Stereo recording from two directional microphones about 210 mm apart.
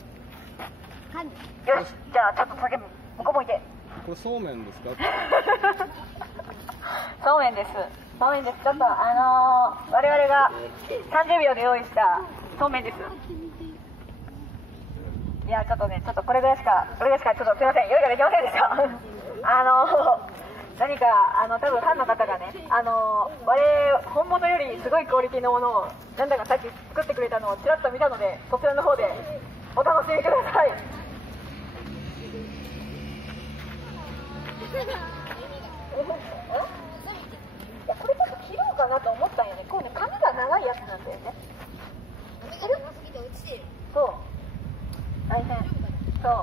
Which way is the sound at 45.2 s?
15° left (ahead or behind).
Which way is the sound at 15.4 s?
5° left (ahead or behind).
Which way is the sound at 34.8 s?
10° left (ahead or behind).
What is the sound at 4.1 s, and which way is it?
Speech, 50° right (ahead or behind).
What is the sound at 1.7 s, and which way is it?
A man's voice, 5° left (ahead or behind).